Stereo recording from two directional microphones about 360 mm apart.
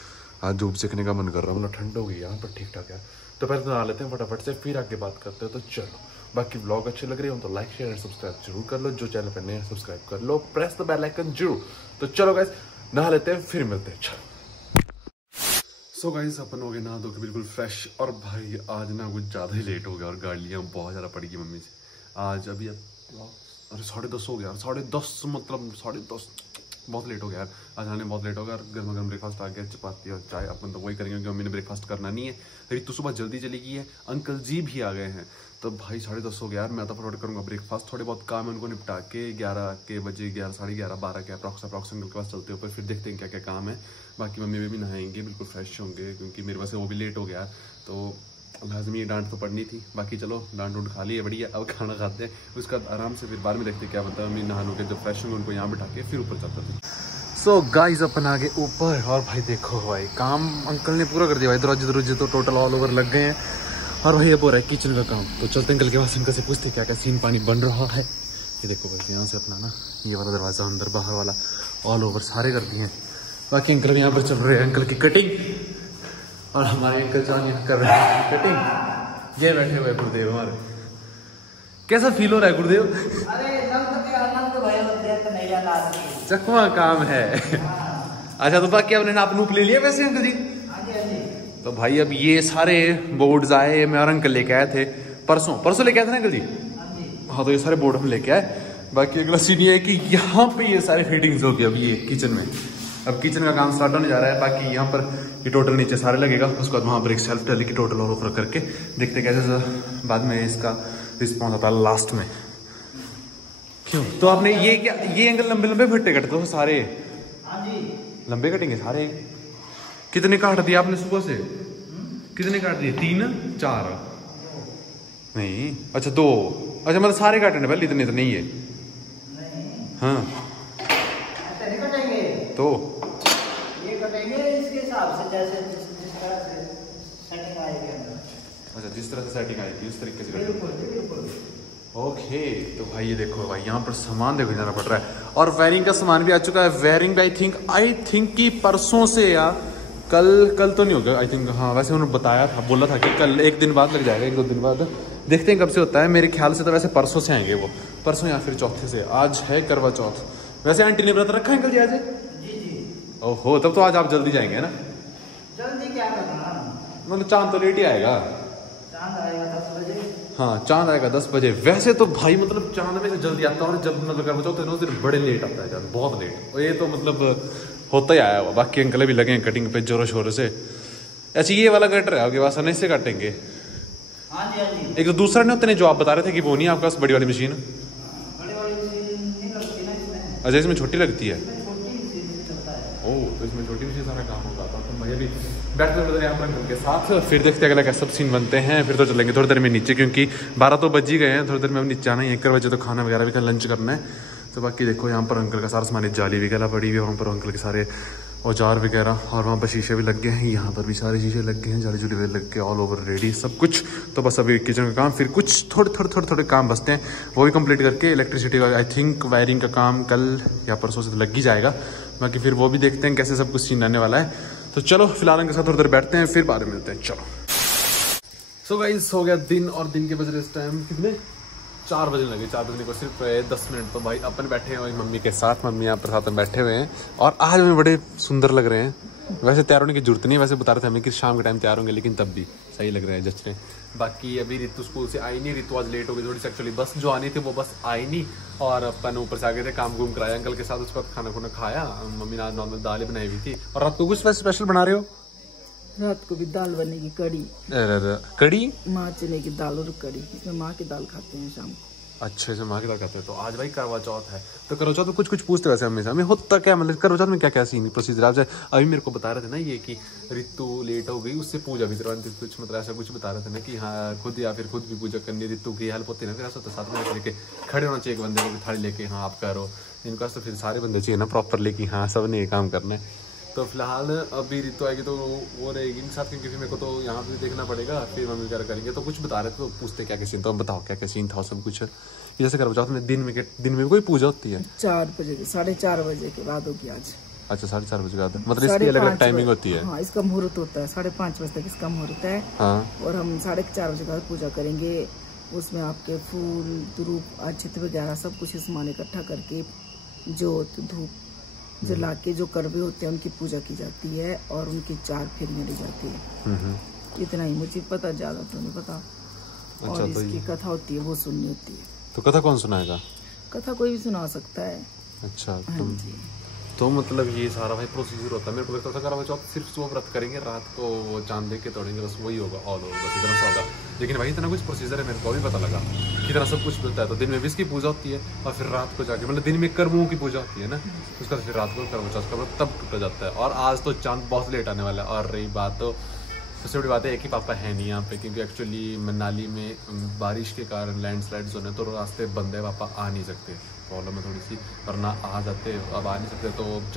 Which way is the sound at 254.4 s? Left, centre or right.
Centre.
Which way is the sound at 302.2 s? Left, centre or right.
Centre.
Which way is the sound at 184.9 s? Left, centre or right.
Centre.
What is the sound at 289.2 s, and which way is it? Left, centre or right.
Speech, centre.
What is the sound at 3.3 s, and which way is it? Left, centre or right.
Speech, centre.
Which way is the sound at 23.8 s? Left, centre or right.
Centre.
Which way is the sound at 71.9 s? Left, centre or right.
Centre.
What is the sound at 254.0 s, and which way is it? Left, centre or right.
Speech, centre.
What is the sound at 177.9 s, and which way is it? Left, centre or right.
A man's voice, centre.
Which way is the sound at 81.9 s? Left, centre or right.
Centre.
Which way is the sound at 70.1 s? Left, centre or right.
Centre.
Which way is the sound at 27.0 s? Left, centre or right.
Centre.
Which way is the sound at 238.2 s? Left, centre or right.
Centre.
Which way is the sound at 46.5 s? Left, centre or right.
Centre.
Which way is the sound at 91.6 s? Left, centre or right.
Centre.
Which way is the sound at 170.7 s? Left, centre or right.
Centre.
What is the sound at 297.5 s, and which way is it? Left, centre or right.
Speech, centre.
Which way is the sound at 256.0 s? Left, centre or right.
Centre.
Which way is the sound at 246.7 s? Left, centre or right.
Centre.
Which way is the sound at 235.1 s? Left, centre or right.
Centre.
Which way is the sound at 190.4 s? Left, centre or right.
Centre.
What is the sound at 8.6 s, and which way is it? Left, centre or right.
Speech, centre.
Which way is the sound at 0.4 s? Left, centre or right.
Centre.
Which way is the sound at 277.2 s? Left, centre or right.
Centre.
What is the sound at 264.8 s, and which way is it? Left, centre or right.
A man's voice, centre.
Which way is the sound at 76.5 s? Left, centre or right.
Centre.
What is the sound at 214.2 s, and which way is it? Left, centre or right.
A man's voice, centre.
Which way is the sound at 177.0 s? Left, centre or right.
Left.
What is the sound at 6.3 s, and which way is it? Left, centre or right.
Speech, centre.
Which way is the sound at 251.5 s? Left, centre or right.
Centre.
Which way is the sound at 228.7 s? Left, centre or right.
Centre.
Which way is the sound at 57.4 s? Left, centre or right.
Centre.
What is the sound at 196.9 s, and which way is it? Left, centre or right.
A man's voice, centre.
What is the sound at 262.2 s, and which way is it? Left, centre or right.
A man's voice, centre.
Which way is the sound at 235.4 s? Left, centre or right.
Centre.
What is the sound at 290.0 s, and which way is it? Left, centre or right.
Speech, centre.